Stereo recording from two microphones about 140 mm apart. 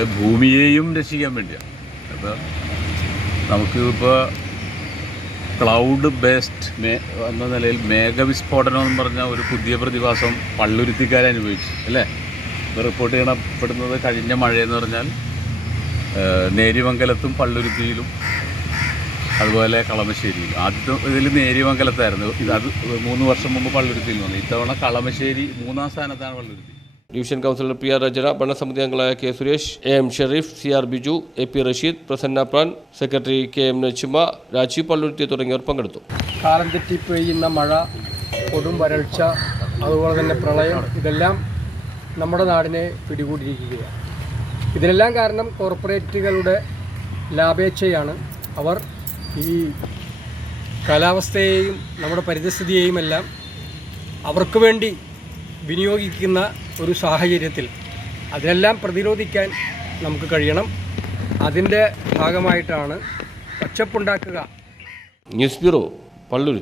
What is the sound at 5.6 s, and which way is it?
Speech, 25° left (ahead or behind).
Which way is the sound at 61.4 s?
20° right (ahead or behind).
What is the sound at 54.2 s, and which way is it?
A man's voice, 10° right (ahead or behind).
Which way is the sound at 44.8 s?
30° right (ahead or behind).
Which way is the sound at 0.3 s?
25° left (ahead or behind).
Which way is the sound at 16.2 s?
20° left (ahead or behind).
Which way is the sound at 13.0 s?
25° left (ahead or behind).